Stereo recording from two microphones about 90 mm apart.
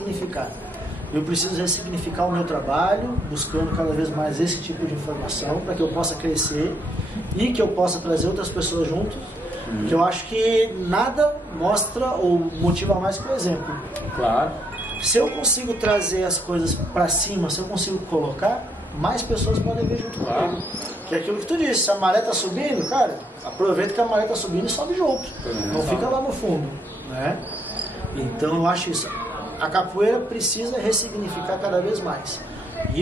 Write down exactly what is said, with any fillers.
Significar. Eu preciso ressignificar o meu trabalho, buscando cada vez mais esse tipo de informação para que eu possa crescer e que eu possa trazer outras pessoas juntos. Hum. Porque eu acho que nada mostra ou motiva mais que o exemplo. Claro. Se eu consigo trazer as coisas para cima, se eu consigo colocar, mais pessoas podem vir junto claro. comigo. Que é aquilo que tu disse, se a maré tá subindo, cara, aproveita que a maré tá subindo e sobe junto. Hum. Não fica lá no fundo, né? Então eu acho isso. A capoeira precisa ressignificar cada vez mais.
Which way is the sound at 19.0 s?
10° right (ahead or behind).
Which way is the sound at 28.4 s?
5° right (ahead or behind).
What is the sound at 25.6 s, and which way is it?
Speech, 15° right (ahead or behind).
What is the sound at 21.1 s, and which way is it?
Speech, 15° right (ahead or behind).